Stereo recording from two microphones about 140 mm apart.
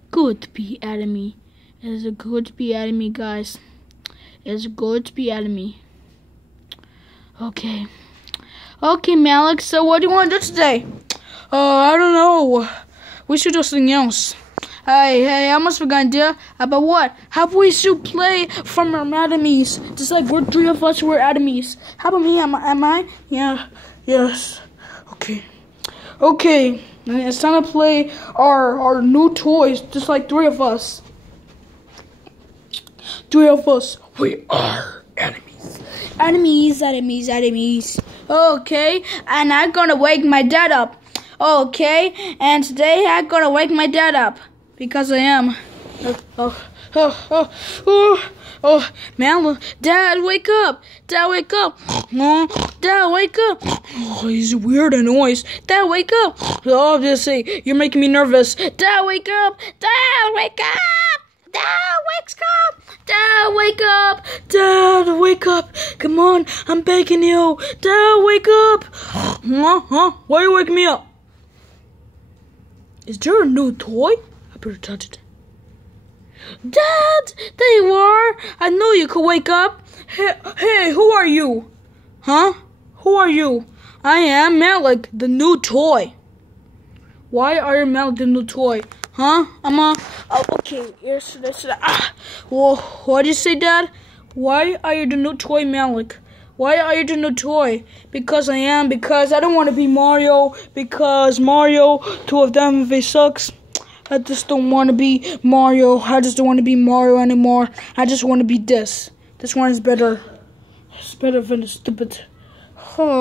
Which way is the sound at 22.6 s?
20° left (ahead or behind).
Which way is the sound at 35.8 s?
20° left (ahead or behind).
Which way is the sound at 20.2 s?
45° left (ahead or behind).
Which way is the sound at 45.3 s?
Centre (ahead or behind).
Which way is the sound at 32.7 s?
10° left (ahead or behind).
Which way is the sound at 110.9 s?
45° left (ahead or behind).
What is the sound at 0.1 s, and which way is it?
A woman's voice, 5° right (ahead or behind).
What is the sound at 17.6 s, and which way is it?
A woman's voice, 15° left (ahead or behind).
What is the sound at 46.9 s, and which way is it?
Speech, 10° left (ahead or behind).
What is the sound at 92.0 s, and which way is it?
Speech, centre (ahead or behind).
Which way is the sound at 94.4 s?
10° right (ahead or behind).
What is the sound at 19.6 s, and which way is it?
A woman's voice, 25° left (ahead or behind).